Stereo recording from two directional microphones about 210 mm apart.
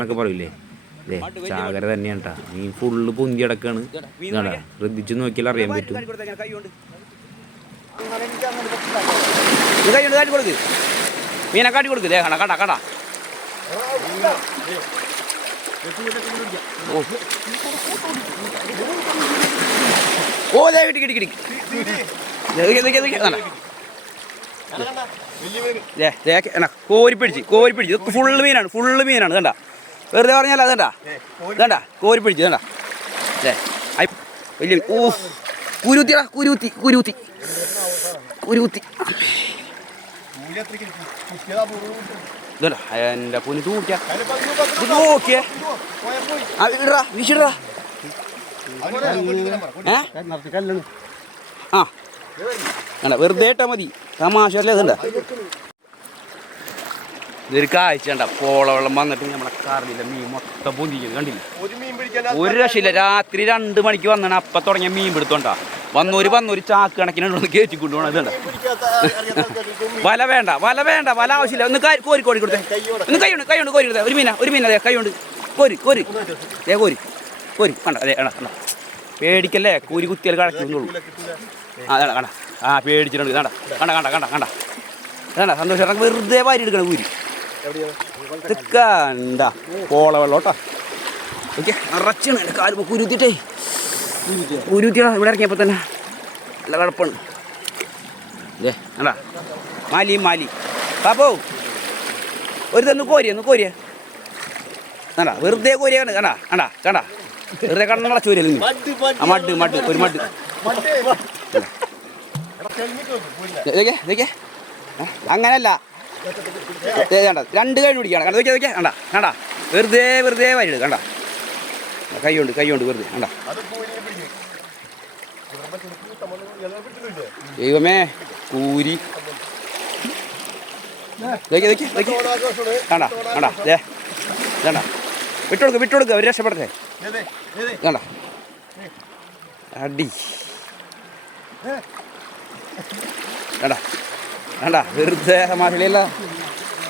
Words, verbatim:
എന്നൊക്കെ പറയില്ലേ, അതെ ചാകര തന്നെയാണ് കേട്ടോ. മീൻ ഫുള്ള് പൊങ്ങി കിടക്കാണ്. ഇതാണ് ശ്രദ്ധിച്ച് നോക്കിയാൽ അറിയാൻ പറ്റും. മീനെ കാട്ടി കൊടുക്ക്. കട കട കട ഓ ദേ കിട്ടി കിട്ടി കിട്ടി കോരി പിടിച്ച് കോരി പിടിച്ച് ഇതൊക്കെ ഫുള്ള് മീനാണ് ഫുള്ള് മീനാണ്. കണ്ട വെറുതെ പറഞ്ഞാൽ അതണ്ടാ കണ്ട കോരി പിടിച്ച് കണ്ട അല്ലേ വലിയ ഓ കുരുത്തിടാ കുരുത്തി കുരുത്തി കുരുത്തി ഇതല്ല എൻ്റെ പൊന്നു തൂക്കിയാ ഇത് നോക്കിയേ ഇടാ വീശിടാ ഏ ആ വേണ്ട വെറുതെ ഇട്ടാ മതി തമാശ അല്ലേ ഇതുണ്ട. ഇതൊരു കാഴ്ച കണ്ട പോള വെള്ളം വന്നിട്ട് നമ്മളെ കാറിലില്ല മീൻ മൊത്തം പൊന്തിക്കുന്നത് കണ്ടില്ല. ഒരു രക്ഷയില്ല. രാത്രി രണ്ട് മണിക്ക് വന്നാണ് അപ്പം തുടങ്ങിയ മീൻ പിടുത്തോണ്ടാ വന്നൂര് വന്നൂര് ചാക്ക് കണക്കിന് കയറ്റി കൊണ്ടുപോകണം. ഇതുണ്ട് വല വേണ്ട വല വേണ്ട വല ആവശ്യമില്ല. ഒന്ന് കോരി കോരി കൊടുത്തേ ഒന്ന് കൈയുണ്ട് കൈയുണ്ട് കോരി കൊടുത്തേ ഒരു മീന ഒരു മീന അതെ കൈയുണ്ട് കോരി കോരി ഏ കോരി കോരി കണ്ട അതെ കണ്ട കണ്ട പേടിക്കല്ലേ കോരി കുത്തിയാൽ കടക്കുന്നുള്ളൂ. ആ കണ്ട കണ്ട ആ പേടിച്ചിട്ടുണ്ട്. കണ്ട കണ്ട കണ്ട കണ്ട കണ്ട കണ്ട സന്തോഷം വെറുതെ വാരി എടുക്കണം കൂരി കണ്ട പോള വെള്ളോട്ടാ. ഓക്കെ നിറച്ചാണ് എൻ്റെ കാല് കുരുത്തിട്ടേ കുരുത്തിയാ ഇവിടെ ഇറങ്ങിയപ്പോൾ തന്നെ നല്ല കുഴപ്പമാണ്. ഏ കണ്ടാ മാലി മാലി പാപ്പോ ഒരു തന്നു കോരിയ ഒന്ന് കോരിയ കണ്ടാ വെറുതെ കോരിയാണ്. കണ്ടാ കണ്ടാ കണ്ടാ വെറുതെ കണ്ണട ചോരിയല്ലേ ആ മഡ് മഡ് ഒരു മഡ് അങ്ങനല്ല കണ്ട രണ്ട് കൈ പിടിക്കണം. കണ്ട നോക്കിയാ നോക്കിയാ കണ്ടാ കണ്ടാ വെറുതെ വെറുതെ വരിട് കണ്ടാ കൈ കൊണ്ട് കൈ കൊണ്ട് വെറുതെ കണ്ടാ. ദൈവമേ കൂരി കണ്ടാ കണ്ടാ ദേ കണ്ടാ വിട്ടുകൊടുക്ക വിട്ടുകൊടുക്കുക അവർ രക്ഷപ്പെടട്ടെ. കണ്ട അടി കണ്ടാ കണ്ടാ വെറുതെ സമാധിയിലല്ല.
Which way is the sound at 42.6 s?
10° left (ahead or behind).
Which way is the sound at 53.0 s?
20° left (ahead or behind).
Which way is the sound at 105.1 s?
15° left (ahead or behind).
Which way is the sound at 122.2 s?
15° left (ahead or behind).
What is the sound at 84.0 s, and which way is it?
Speech, 5° left (ahead or behind).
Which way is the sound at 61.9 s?
10° left (ahead or behind).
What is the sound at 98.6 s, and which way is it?
Speech, 25° left (ahead or behind).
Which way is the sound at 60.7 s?
25° right (ahead or behind).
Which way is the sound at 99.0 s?
10° left (ahead or behind).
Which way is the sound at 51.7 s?
25° left (ahead or behind).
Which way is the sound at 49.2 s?
30° left (ahead or behind).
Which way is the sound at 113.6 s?
20° left (ahead or behind).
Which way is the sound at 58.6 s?
5° left (ahead or behind).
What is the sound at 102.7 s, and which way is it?
Speech, 10° left (ahead or behind).